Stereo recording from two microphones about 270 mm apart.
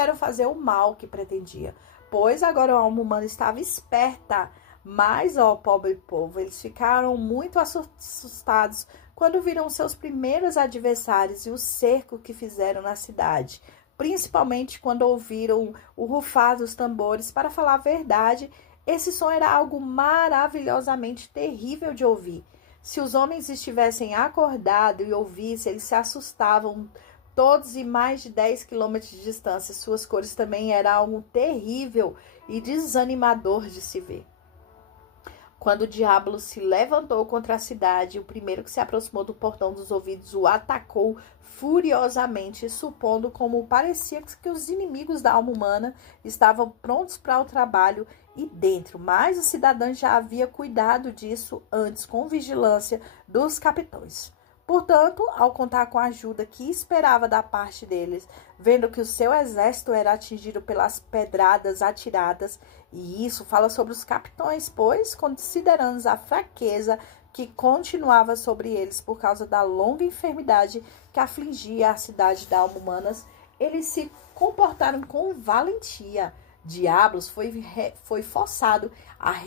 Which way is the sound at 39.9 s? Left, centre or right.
Left.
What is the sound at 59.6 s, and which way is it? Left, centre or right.
A woman's voice, left.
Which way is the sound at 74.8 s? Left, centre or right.
Left.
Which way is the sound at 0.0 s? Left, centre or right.
Left.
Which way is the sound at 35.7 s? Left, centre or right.
Left.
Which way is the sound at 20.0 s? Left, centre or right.
Left.